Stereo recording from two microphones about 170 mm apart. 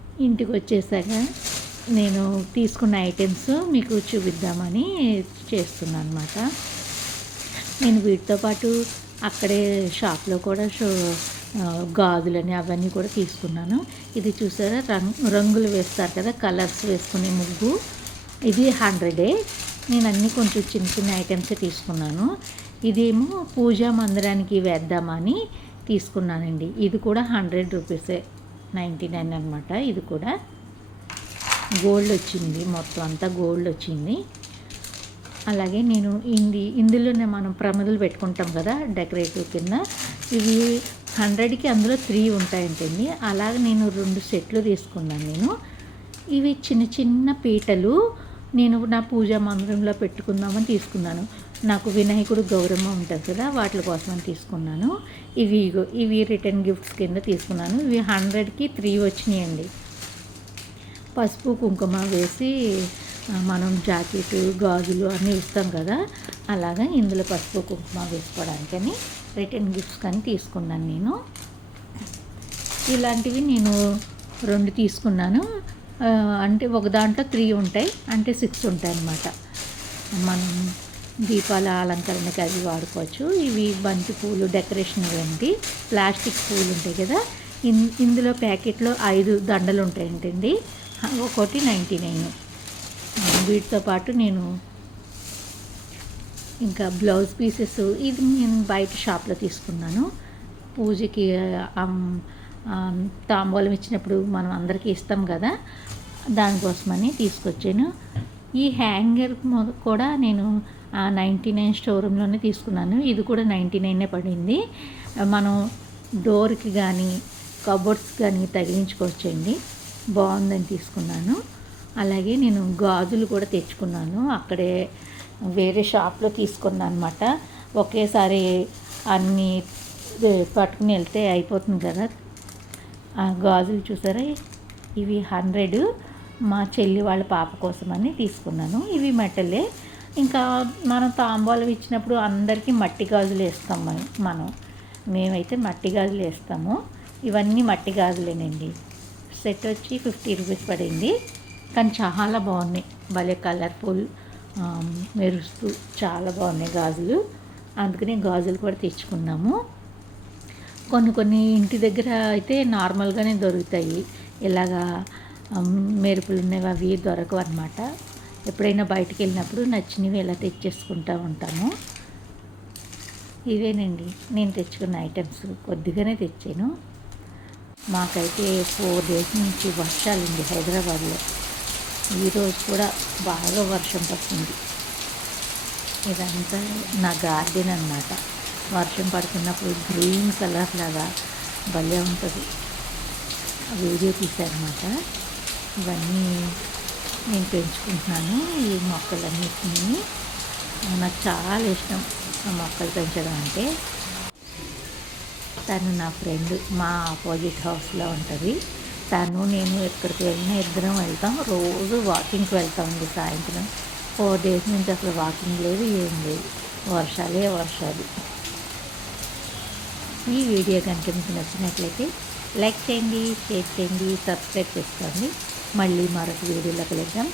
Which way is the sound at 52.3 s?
10° right (ahead or behind).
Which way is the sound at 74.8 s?
5° right (ahead or behind).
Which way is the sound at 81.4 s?
5° right (ahead or behind).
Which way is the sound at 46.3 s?
5° right (ahead or behind).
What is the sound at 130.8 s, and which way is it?
Speech, 5° right (ahead or behind).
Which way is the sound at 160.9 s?
5° right (ahead or behind).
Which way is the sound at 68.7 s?
5° right (ahead or behind).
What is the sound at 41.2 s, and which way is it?
Speech, 5° right (ahead or behind).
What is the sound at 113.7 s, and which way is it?
A woman's voice, 5° right (ahead or behind).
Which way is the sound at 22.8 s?
5° right (ahead or behind).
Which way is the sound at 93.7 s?
5° right (ahead or behind).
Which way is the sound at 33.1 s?
10° right (ahead or behind).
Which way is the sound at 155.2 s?
5° right (ahead or behind).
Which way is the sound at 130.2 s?
20° right (ahead or behind).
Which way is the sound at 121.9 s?
5° right (ahead or behind).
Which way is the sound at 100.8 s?
5° right (ahead or behind).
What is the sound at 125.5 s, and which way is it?
A woman's voice, 15° right (ahead or behind).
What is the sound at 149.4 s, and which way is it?
A woman's voice, 5° right (ahead or behind).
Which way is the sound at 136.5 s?
10° right (ahead or behind).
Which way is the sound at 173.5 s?
5° right (ahead or behind).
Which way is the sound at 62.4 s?
5° right (ahead or behind).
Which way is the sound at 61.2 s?
10° right (ahead or behind).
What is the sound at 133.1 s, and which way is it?
A woman's voice, 5° right (ahead or behind).